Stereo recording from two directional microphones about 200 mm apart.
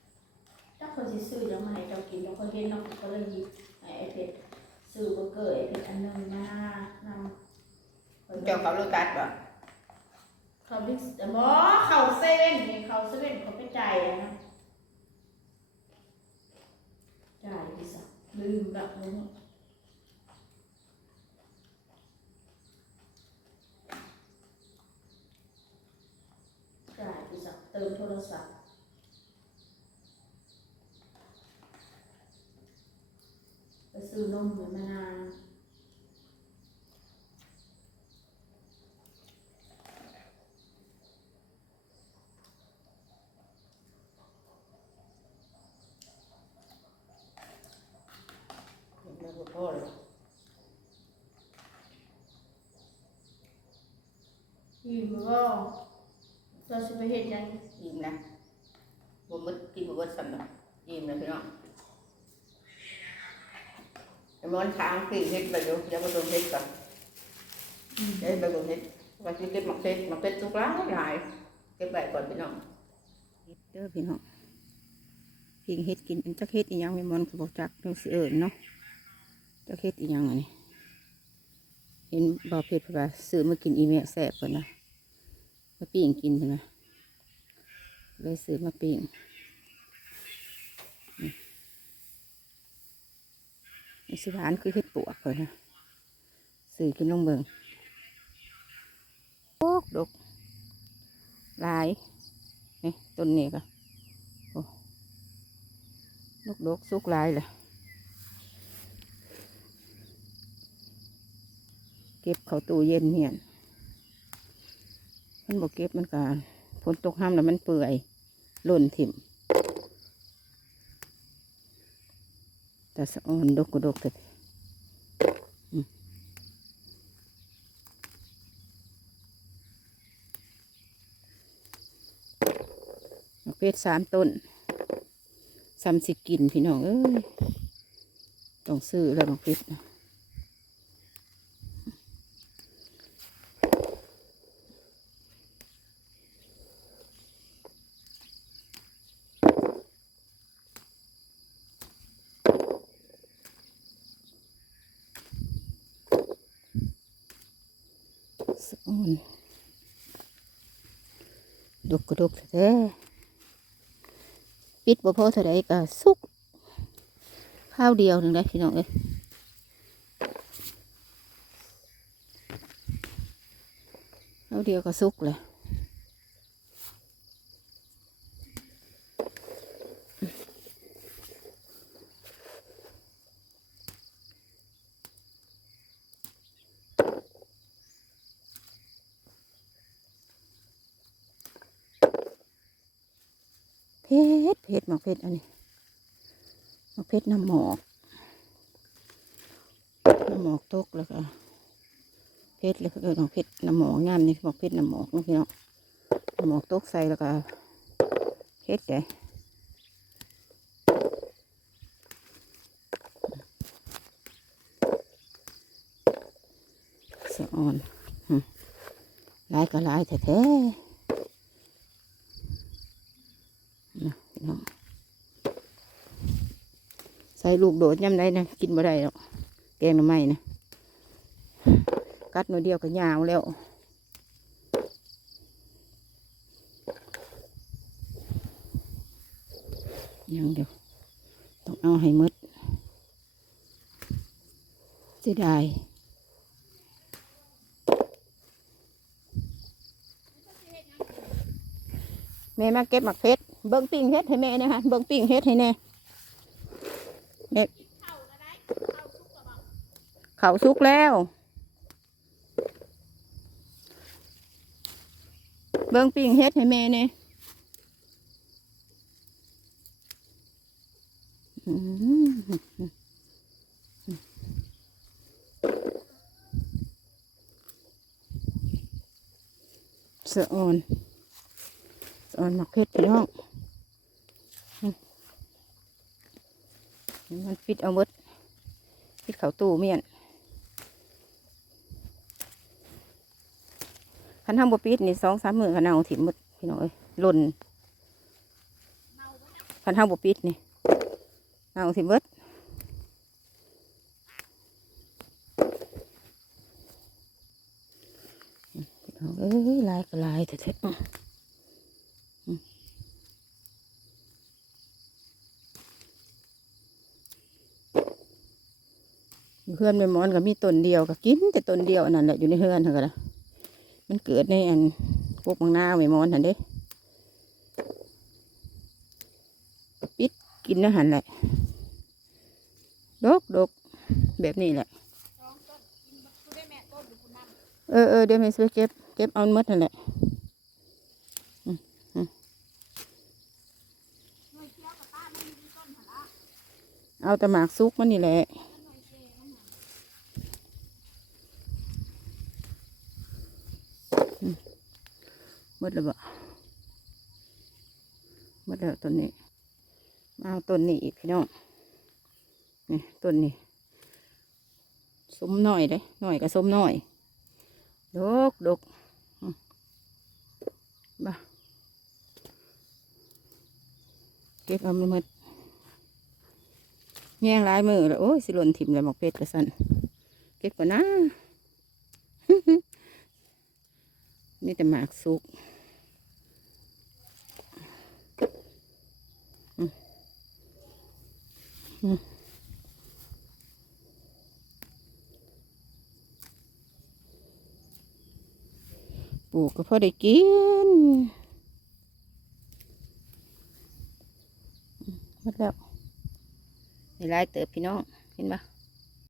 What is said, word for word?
ถ้าคนที่ซื้อแล้วมาให้เจ้ากินแล้วคนเห็นน้องก็เลยหยิบไอ้เพชรซื้อเบอร์เกอร์ไอ้เพชรอันนึงมานำเจ้าเขาโลตัสป่ะเขาบิ๊กแต่บอเขาเซเว่นนี่เขาเซเว่นเขาไปจ่ายนะจ่ายดิสักลืมแบบนี้จ่ายดิสักเติมโทรศัพท์ไปซื้อนมเหมือนมานานโอ้ยอิ่มก็เราจะไปเห็นยังอิ่มนะบวมดกินบวมดสั่นนะอิ่มนะพี่น้องไอ้มอนช้างกินเห็ดไปอยู่เดี๋ยวไปดูเห็ดก่อนเดี๋ยวไปดูเห็ดว่าจะเก็บหมักเห็ดหมักเห็ดทุกร้านหลายเก็บใบก่อนพี่น้องเด้อพี่น้องกินเห็ดกินอันจักเห็ดอีกอย่างไม่มอนก็บอกจักต้องเสือเนาะจะเฮ็ดอีกอย่างนี้เห็นบ่อเพชรว่าซื้อมากินอีเมลแสบก่อนนะมาปิ้งกินนะเลยซื้อมาปิ้งนี่สิร้านคือเฮ็ดปวกก่อนนะซื้อกินลงเบิ่งโอ๊กดกหลายนี่ต้นนี้ก็โอ้ดกดกสุกหลายเลยเก็บเขาตู้เย็นเนี่ยมันบอกเก็บมันก็ฝนตกห้ามแล้วมันเปื่อยหล่นถิ่มแต่สะอ่อนดกกระดกเลยเพชรสามต้นสามสิบกินพี่น้องเอ้ยต้องซื้อแล้วน้องเพชรอ่อนดกกระดกแท้ปิดบ่พอเท่าไรก็สุกข้าวเดียวหนึ่งได้พี่น้องเอ้ยข้าวเดียวก็สุกเลยเพชรเพชรหมอกเพชรอันนี้หมอกเพชรน้ำหมอกน้ำหมอกตกแล้วก็เพชรแล้วก็เออหมอกเพชรน้ำหมอกงามนี่หมอกเพชรน้ำหมอกนะพี่น้องน้ำหมอกตกใส่แล้วก็เพชรเลยสะอ่อนลายก็ลายแท้ นะน้องใส่ลูกโดดย่ำได้นะกินบ่ได้หรอกแกงหน่อไม้นะกัดหน่อยเดียวก็ยาวแล้วยังเดี๋ยวต้องเอาให้มืดเสียดายแม่มาเก็บหมักเพชรเบิ้งปิ้งเฮ็ดให้แม่เนี่ยค่ะเบิ้งปิ้งเฮ็ดให้แน่เด็กเขาสุกแล้วเบิ้งปิ้งเฮ็ดให้แม่เนี่ยสะออนสะออนหมักเพชรพี่น้องมันฟิตเอาหมดฟิตเขาตู้เมียนคันทำบัวปิดนี่สองสามมือคันเอาถิ่มหมดพี่น้องเอ้ยหล่นคันทำบัวปิดนี่เอาถิ่มหมดเอ้ยลายก็ลายเถอะเพื่อนไม่มอนกับมีต้นเดียวก็กินแต่ต้นเดียวนั่นแหละอยู่ในเฮือนเถอะนะมันเกิดในอันพวกมังนาวไม่มอนหันเด้ปิดกินนะหันแหละดกดกแบบนี้แหละเออเออเดี๋ยวแม่ช่วยเก็บเก็บเอาหมดนั่นแหละเอาแต่หมากซุกมันนี่แหละหมดแล้วบ่หมดแล้วต้นนี้มาเอาต้นนี้อีกพี่น้องนี่ต้นนี้ส้มหน่อยเลยหน่อยกับส้มหน่อยดกดกบ้าเก็บเอาหมดแง่งลายมือแล้วโอ้ยสิหล่นถิ่มเลยหมกเพชรกระสันเก็บก่อนนะ นี่แต่หมากสุกปลูกก็พอได้กินหมดแล้วในลายเติบพี่น้องเห็นปะ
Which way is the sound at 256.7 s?
5° left (ahead or behind).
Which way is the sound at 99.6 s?
5° right (ahead or behind).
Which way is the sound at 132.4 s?
40° right (ahead or behind).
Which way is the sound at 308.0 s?
10° right (ahead or behind).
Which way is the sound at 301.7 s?
10° right (ahead or behind).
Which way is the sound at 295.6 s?
10° right (ahead or behind).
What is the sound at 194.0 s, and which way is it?
Speech, 15° right (ahead or behind).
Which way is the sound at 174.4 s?
25° right (ahead or behind).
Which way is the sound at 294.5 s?
10° right (ahead or behind).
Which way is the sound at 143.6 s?
35° right (ahead or behind).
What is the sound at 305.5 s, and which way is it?
Walk, 15° left (ahead or behind).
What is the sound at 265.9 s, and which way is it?
Speech, 5° right (ahead or behind).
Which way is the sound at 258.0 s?
30° left (ahead or behind).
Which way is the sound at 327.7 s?
45° right (ahead or behind).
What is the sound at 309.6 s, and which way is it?
Speech, 10° right (ahead or behind).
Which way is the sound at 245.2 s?
25° right (ahead or behind).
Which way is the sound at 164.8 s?
20° right (ahead or behind).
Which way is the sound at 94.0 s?
35° right (ahead or behind).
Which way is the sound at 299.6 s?
5° right (ahead or behind).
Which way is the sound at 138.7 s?
25° right (ahead or behind).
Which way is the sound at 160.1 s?
40° right (ahead or behind).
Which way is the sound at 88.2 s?
20° right (ahead or behind).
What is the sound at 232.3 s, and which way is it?
Speech, 10° right (ahead or behind).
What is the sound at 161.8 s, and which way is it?
Speech, 35° right (ahead or behind).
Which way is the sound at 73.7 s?
10° right (ahead or behind).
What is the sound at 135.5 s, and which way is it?
A woman's voice, 25° right (ahead or behind).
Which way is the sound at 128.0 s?
5° right (ahead or behind).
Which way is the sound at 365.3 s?
25° right (ahead or behind).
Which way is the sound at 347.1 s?
15° right (ahead or behind).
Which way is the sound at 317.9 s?
35° right (ahead or behind).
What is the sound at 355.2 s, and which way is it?
Cricket, 20° right (ahead or behind).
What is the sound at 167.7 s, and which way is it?
A woman's voice, 20° right (ahead or behind).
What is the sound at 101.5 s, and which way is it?
Speech, 10° right (ahead or behind).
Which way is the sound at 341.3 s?
20° right (ahead or behind).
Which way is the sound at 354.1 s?
15° right (ahead or behind).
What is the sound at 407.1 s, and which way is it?
Speech, centre (ahead or behind).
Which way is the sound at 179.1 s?
35° right (ahead or behind).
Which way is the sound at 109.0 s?
30° right (ahead or behind).